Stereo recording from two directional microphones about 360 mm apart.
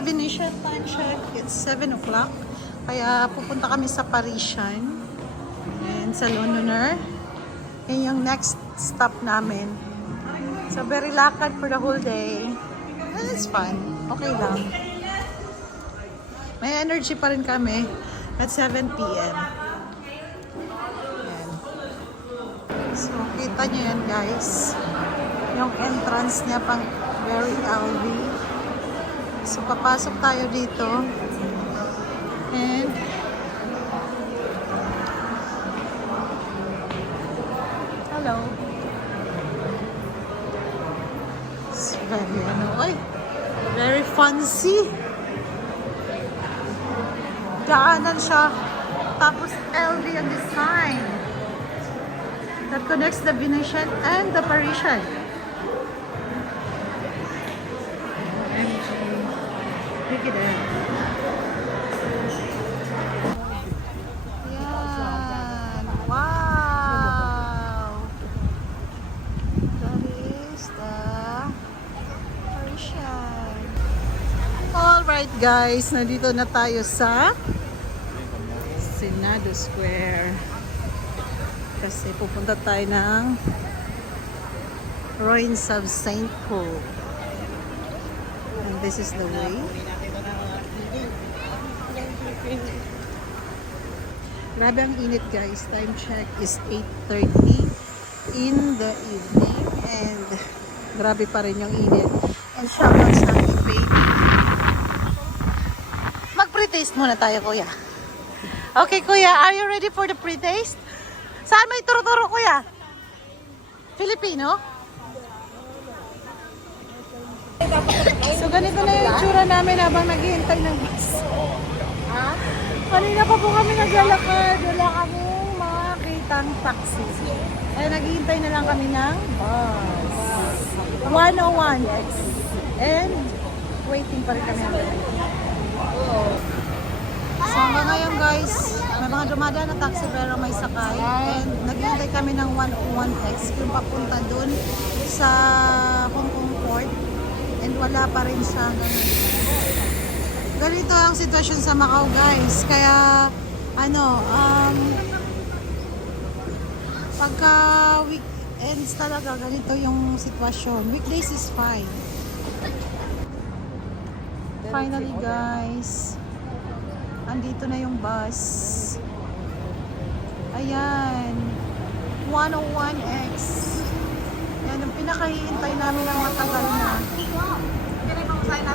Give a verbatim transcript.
Venetian time check, it's seven o'clock. Kaya pupunta kami sa Parisian and sa Londoner. Yan yung next stop namin. So very lakad for the whole day. And it's fun. Okay lang. May energy pa rin kami at seven p m So kita nyo yan guys. Yung entrance niya pang very L V. So papasok tayo dito. And hello. It's very ano, oy, very fancy. Daanan siya. Tapos L V ang design that connects the Venetian and the Parisian. Look at that. Yan. Wow. That is the Parisian. Alright guys, nandito na tayo sa Senado Square. Kasi pupunta tayo ng Ruins of Saint Paul. And this is the way. Grabe ang init guys. Time check is eight thirty in the evening. And grabe pa rin yung init. And shout out sa ating baby. Mag-pre-taste muna tayo kuya. Okay kuya, are you ready for the pre-taste? Saan may turo-turo kuya? Filipino? So ganito na yung itsura namin habang naghihintay ng bus. Ha? Kanina pa po kami naglalakad. Wala kaming makakitang taxi. Eh naghihintay na lang kami ng bus. one oh one X. And waiting pa rin kami. So hanggang ngayon guys, may mga dumadaan na taxi pero may sakay. And naghihintay kami ng one oh one X yung papunta dun sa Hong Kong Port. And wala pa rin siya. Ganito ang sitwasyon sa Macau guys. Kaya ano, um, pagka weekends talaga ganito yung sitwasyon. Weekdays is fine. Finally guys, andito na yung bus. Ayan, one oh one X. Yan ang pinakahihintay namin ng matagal na.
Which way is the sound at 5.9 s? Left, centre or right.
Centre.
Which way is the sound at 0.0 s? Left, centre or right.
Centre.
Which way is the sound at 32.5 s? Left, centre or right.
Centre.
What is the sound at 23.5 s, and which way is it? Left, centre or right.
A woman's voice, centre.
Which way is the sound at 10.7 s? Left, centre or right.
Centre.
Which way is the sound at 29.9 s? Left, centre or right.
Centre.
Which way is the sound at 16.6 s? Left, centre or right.
Centre.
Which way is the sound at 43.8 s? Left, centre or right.
Centre.